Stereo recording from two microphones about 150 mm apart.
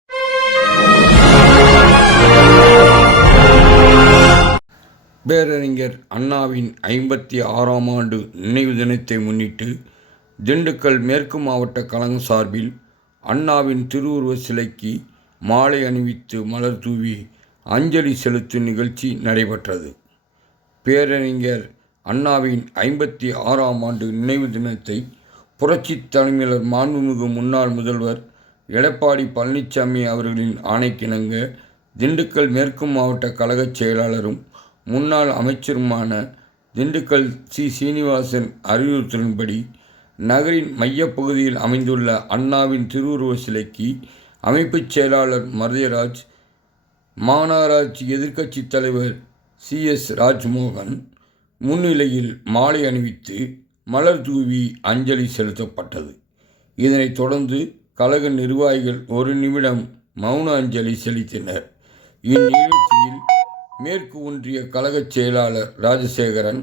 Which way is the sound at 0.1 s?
Centre (ahead or behind).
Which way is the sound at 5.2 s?
45° right (ahead or behind).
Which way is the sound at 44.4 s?
40° right (ahead or behind).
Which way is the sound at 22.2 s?
50° right (ahead or behind).